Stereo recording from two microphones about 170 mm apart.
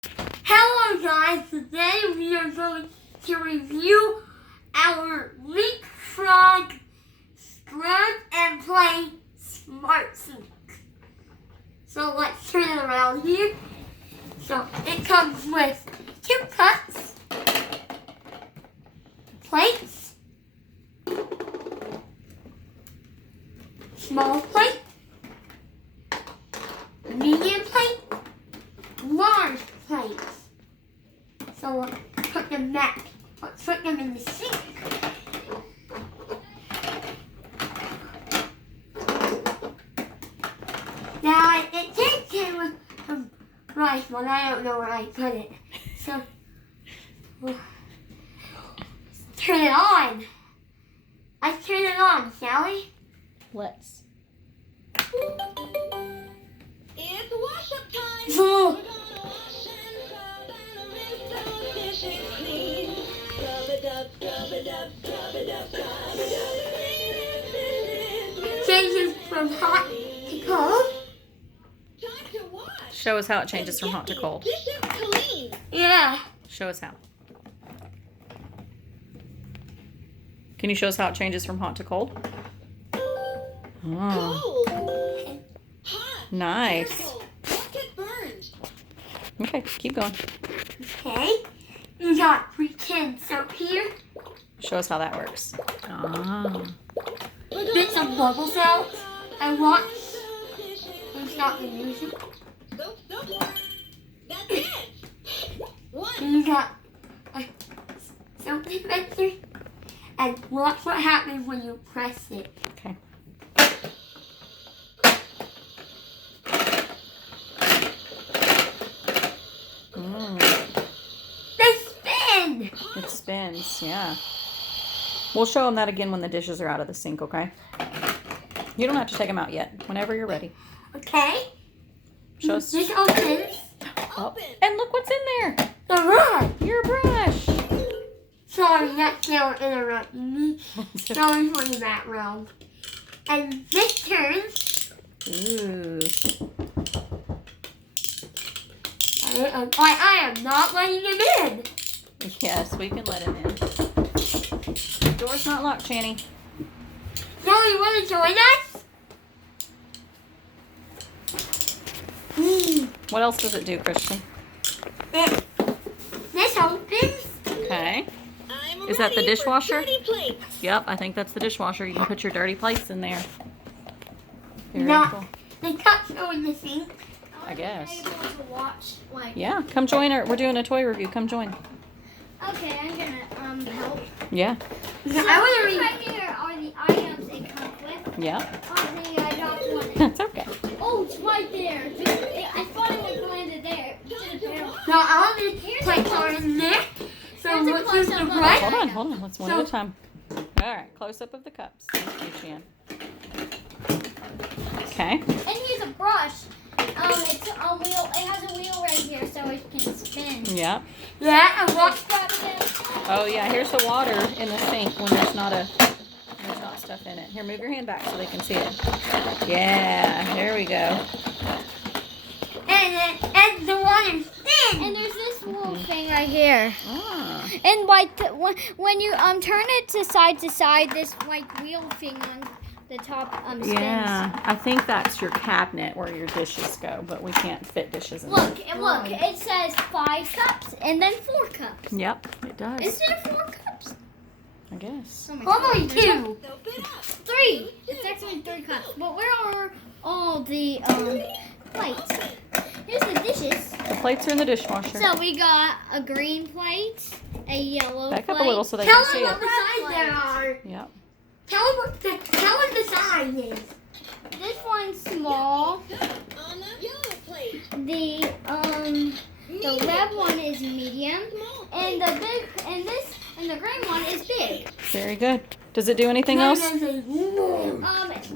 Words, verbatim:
Hello guys, today we are going to review our Leapfrog Learn and Play Smart Sync. So let's turn it around here. So it comes with two cups, plates, small plate, medium plate, large plates. So let's put them back. Let's put them in the sink. Now it did came with some rice, but I don't know where I put it. So we'll turn it on. Let's turn it on, shall we? Let's. It's wash up time. So, changes from hot to cold. Show us how it changes from hot to cold. Yeah. Show us how. Can you show us how it changes from hot to cold? Oh. Cold. Hot. Nice. Get burned. Okay, keep going. Okay. You got pretend soap here. Show us how that works. Ah. Get some bubbles out and watch. And stop the music. That's it. And you got a soap dispenser. And watch what happens when you press it. Okay. Mm. They spin! It spins, yeah. We'll show them that again when the dishes are out of the sink, okay? You don't have to take them out yet. Whenever you're ready. Okay. Show us. This opens. Oh. And look what's in there. The brush. Your brush. Sorry, that's still interrupting me. Sorry for the background. And this turns. Ooh. I, I, I am not letting him in. Yes, we can let him in. The door's not locked, Channy. So you want to join us? Mm. What else does it do, Christian? It, this opens. Okay. Is that the dishwasher? Yep, I think that's the dishwasher. You can put your dirty plates in there. Very Not, cool. The cups go in the sink. I guess. Watch, like, yeah, come join our. We're doing a toy review. Come join. Okay, I'm gonna um help. Yeah. So I want to read. Right here are the items it comes with. Yeah. Oh, I got one. That's okay. Oh, it's right there. I thought it was landed there. No, all the plates are in there. So let's use the brush. Hold on, hold on. Let's one so, at a time. All right, close up of the cups. Thank you, Chan. Okay. And here's a brush. Um, it's a wheel. It has a wheel right here, so it can spin. Yeah. Yeah, and watch that. Oh yeah, here's the water in the sink when there's not a there's not stuff in it. Here, move your hand back so they can see it. Yeah, there we go. And and the water's thin. And there's this little mm-hmm. thing right here. Ah. And like the, when when you um turn it to side to side, this like wheel thing on the top um spins. Yeah, I think that's your cabinet where your dishes go, but we can't fit dishes in look, there. Look, look, it says five cups and then four cups. Yep, it does. Is there four cups? I guess. Oh my Only two. Three. It's actually three cups. But where are all the um plates? Here's the dishes. The plates are in the dishwasher. So we got a green plate, a yellow Back plate. Back up a little so they Tell can see it. Tell them what the sides there are. Yep. Tell them what the, tell them the size is. This one's small. On the yellow plate. The um the red one is medium, and the big and this and the green one is big. Very good. Does it do anything else? Um.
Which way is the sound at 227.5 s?
50° right (ahead or behind).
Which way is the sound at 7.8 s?
Centre (ahead or behind).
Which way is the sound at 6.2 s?
Centre (ahead or behind).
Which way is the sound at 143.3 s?
10° right (ahead or behind).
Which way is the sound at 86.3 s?
Centre (ahead or behind).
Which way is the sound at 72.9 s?
5° left (ahead or behind).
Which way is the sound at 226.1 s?
80° right.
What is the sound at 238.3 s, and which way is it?
A woman's voice, 30° right (ahead or behind).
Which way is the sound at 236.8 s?
Centre (ahead or behind).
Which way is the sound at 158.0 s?
Centre (ahead or behind).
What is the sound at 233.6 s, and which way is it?
Speech, 10° left (ahead or behind).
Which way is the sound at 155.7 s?
Centre (ahead or behind).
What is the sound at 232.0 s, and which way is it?
A child's voice, 50° right (ahead or behind).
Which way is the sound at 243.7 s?
65° right (ahead or behind).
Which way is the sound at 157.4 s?
10° right (ahead or behind).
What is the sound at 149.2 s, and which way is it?
A child's voice, 5° right (ahead or behind).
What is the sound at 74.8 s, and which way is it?
Hands, 10° left (ahead or behind).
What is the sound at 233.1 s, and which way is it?
A woman's voice, 30° right (ahead or behind).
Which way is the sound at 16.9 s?
20° left (ahead or behind).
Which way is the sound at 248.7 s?
45° right (ahead or behind).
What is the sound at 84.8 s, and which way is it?
Music, centre (ahead or behind).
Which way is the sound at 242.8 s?
80° right.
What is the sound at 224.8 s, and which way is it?
A child's voice, 30° right (ahead or behind).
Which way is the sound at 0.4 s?
Centre (ahead or behind).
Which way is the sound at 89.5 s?
Centre (ahead or behind).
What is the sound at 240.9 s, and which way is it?
Speech, 80° right.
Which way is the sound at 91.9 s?
5° right (ahead or behind).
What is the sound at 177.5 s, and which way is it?
A woman's voice, centre (ahead or behind).